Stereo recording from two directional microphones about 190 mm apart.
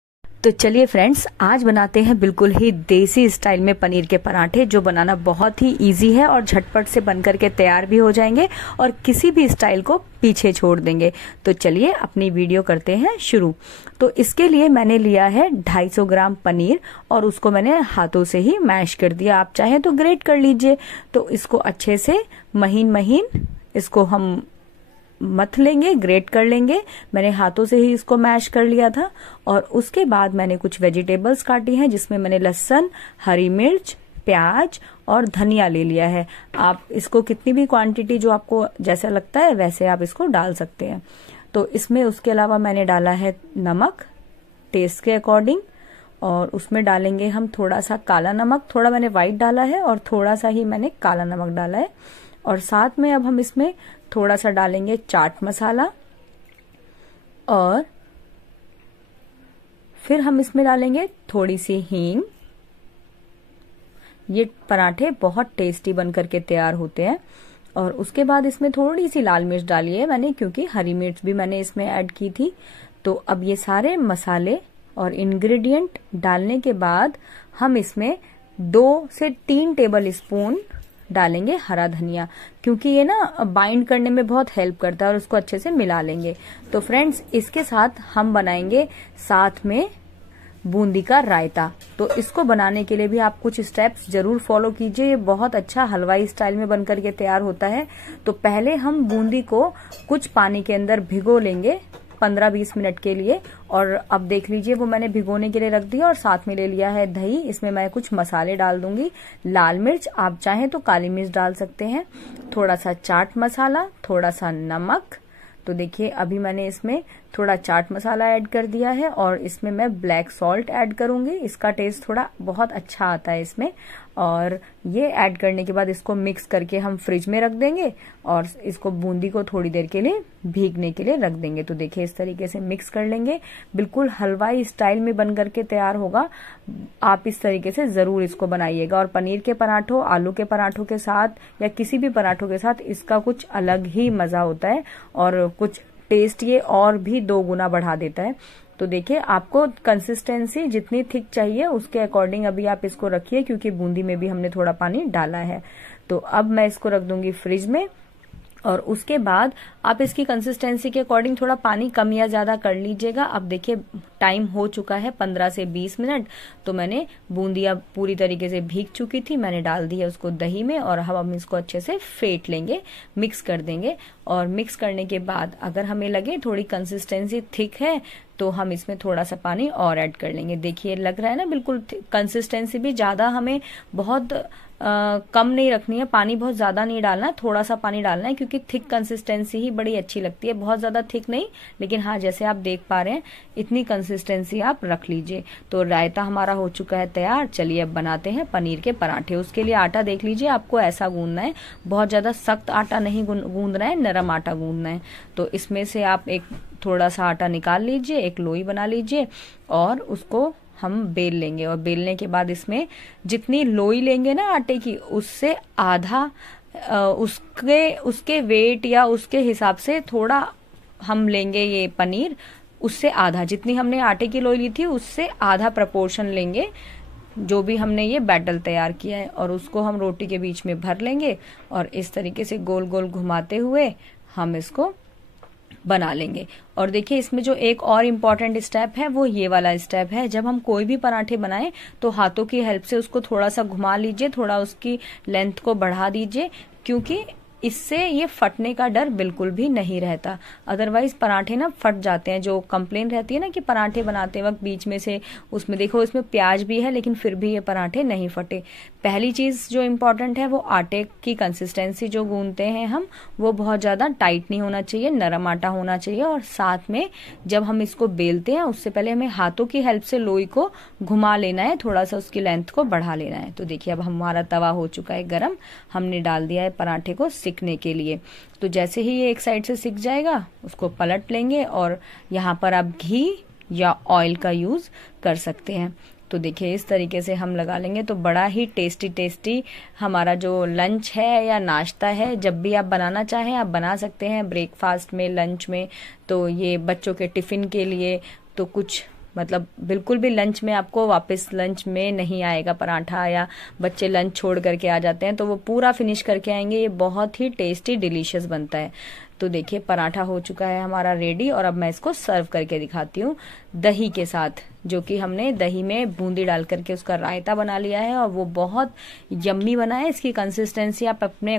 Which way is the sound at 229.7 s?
Centre (ahead or behind).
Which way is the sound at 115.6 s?
15° left (ahead or behind).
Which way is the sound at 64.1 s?
20° left (ahead or behind).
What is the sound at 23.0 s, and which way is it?
Speech, 40° left (ahead or behind).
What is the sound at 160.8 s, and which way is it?
Speech, 5° left (ahead or behind).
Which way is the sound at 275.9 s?
5° left (ahead or behind).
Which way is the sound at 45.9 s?
25° left (ahead or behind).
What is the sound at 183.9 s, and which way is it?
A woman's voice, 5° left (ahead or behind).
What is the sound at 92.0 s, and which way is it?
A woman's voice, 20° left (ahead or behind).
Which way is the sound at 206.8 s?
5° left (ahead or behind).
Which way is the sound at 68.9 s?
20° left (ahead or behind).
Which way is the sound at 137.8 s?
10° left (ahead or behind).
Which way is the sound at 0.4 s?
45° left (ahead or behind).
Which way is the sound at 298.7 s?
Centre (ahead or behind).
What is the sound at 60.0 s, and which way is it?
Speech, 25° left (ahead or behind).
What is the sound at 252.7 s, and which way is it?
Speech, 5° left (ahead or behind).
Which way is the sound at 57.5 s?
25° left (ahead or behind).